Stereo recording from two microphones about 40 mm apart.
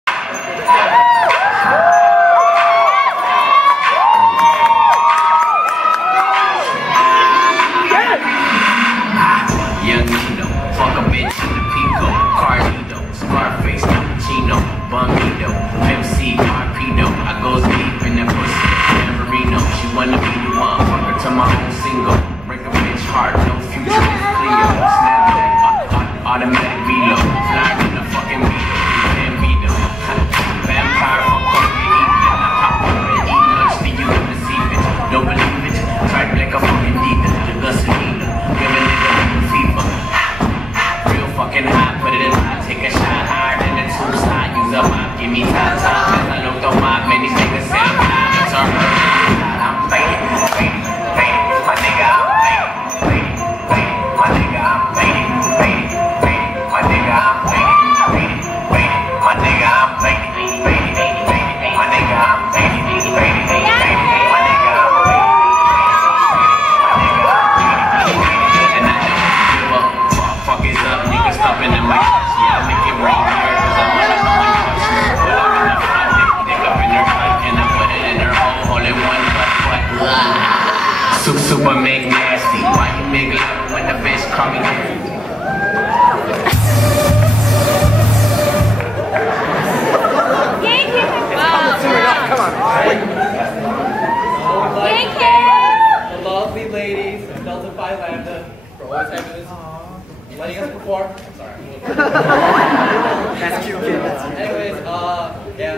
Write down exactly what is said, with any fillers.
Super make nasty. Why you make love when the bitch call me? Come on. Thank you. The lovely ladies of Delta Phi Lambda for always having this, letting us perform. I'm sorry. That's cute, kid. Anyways, uh, yeah.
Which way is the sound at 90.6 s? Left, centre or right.
Centre.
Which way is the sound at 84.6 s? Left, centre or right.
Centre.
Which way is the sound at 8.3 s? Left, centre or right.
Centre.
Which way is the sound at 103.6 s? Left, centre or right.
Centre.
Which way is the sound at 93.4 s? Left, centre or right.
Centre.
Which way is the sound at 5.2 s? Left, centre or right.
Centre.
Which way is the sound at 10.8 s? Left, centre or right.
Centre.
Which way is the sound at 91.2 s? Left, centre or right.
Centre.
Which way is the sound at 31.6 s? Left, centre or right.
Centre.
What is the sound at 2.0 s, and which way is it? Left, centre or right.
Music, centre.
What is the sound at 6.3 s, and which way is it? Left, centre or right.
Crowd, centre.